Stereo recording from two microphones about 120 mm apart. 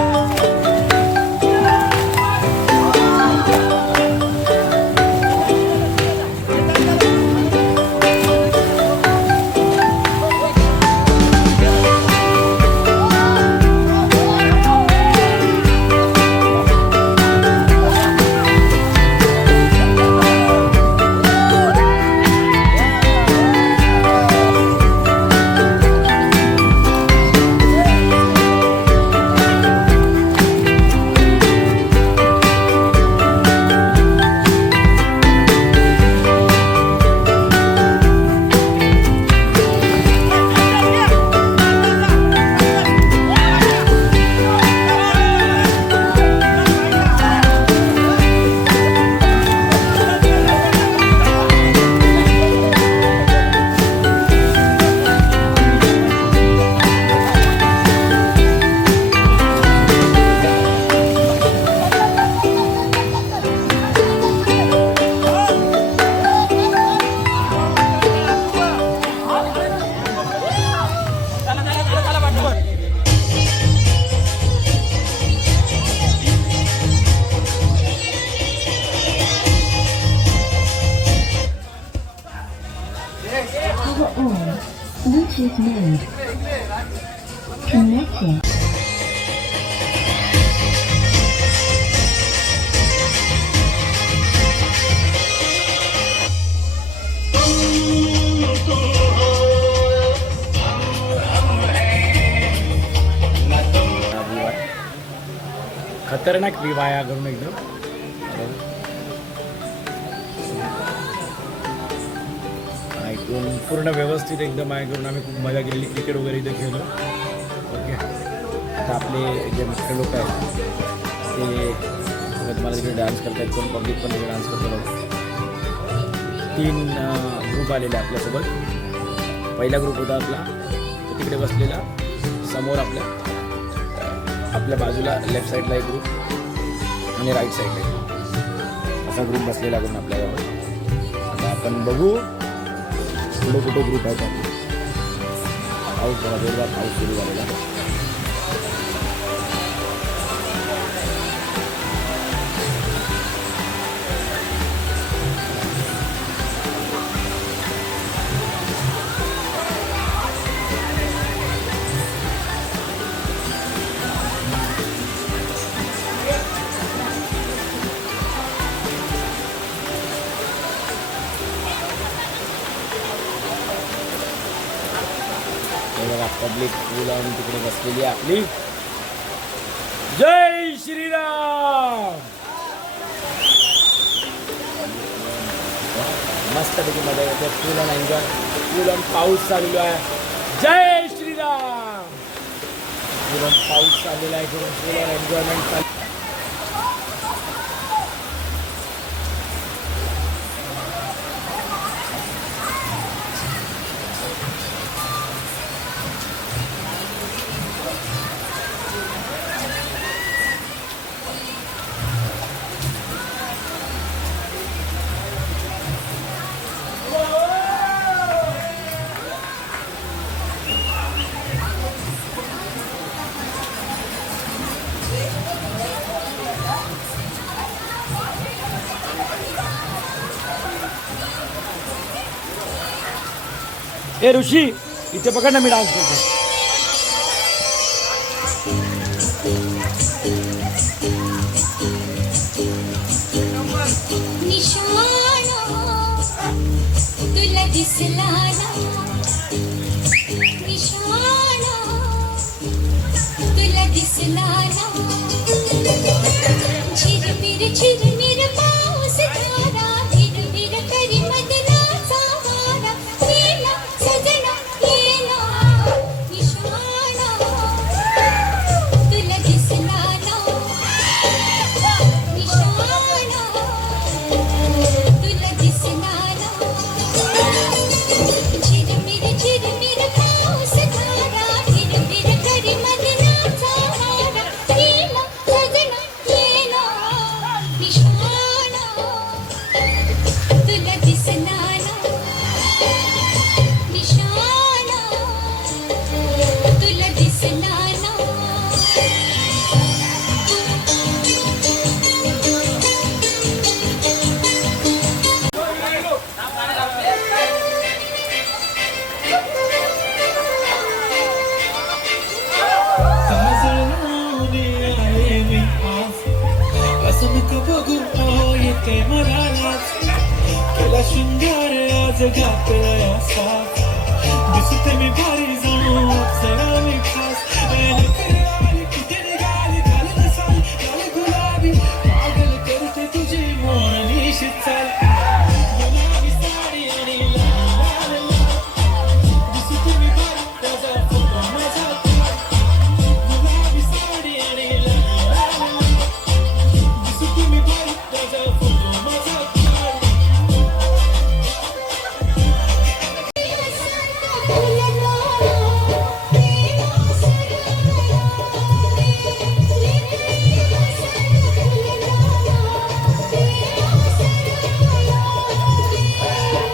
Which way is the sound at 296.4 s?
45° left (ahead or behind).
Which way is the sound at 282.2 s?
60° left (ahead or behind).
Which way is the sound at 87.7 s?
30° left (ahead or behind).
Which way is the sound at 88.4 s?
90° left.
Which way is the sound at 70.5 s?
5° right (ahead or behind).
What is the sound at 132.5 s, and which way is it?
Speech, centre (ahead or behind).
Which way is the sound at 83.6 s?
20° left (ahead or behind).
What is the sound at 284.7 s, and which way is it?
Children playing, 50° left (ahead or behind).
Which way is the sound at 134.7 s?
Centre (ahead or behind).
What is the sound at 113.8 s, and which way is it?
Speech, centre (ahead or behind).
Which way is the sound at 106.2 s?
Centre (ahead or behind).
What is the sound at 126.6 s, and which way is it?
Speech, centre (ahead or behind).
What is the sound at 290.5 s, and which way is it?
Music, 45° left (ahead or behind).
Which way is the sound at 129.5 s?
Centre (ahead or behind).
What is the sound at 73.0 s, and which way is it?
Music, 90° left.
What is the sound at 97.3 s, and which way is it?
Music, 80° left.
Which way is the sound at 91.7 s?
85° left.